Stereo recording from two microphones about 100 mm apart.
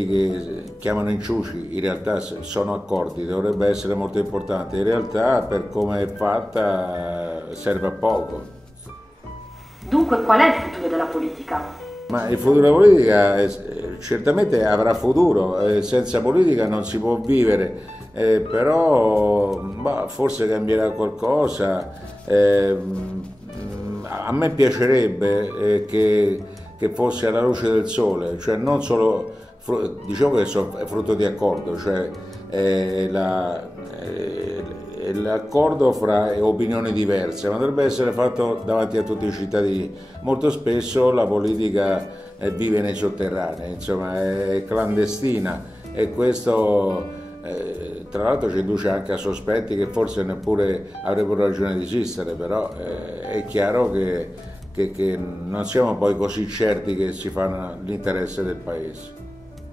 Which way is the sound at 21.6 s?
30° right (ahead or behind).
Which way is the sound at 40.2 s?
10° right (ahead or behind).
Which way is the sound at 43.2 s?
10° right (ahead or behind).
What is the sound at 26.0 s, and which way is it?
Speech, 15° right (ahead or behind).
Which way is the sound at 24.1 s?
25° right (ahead or behind).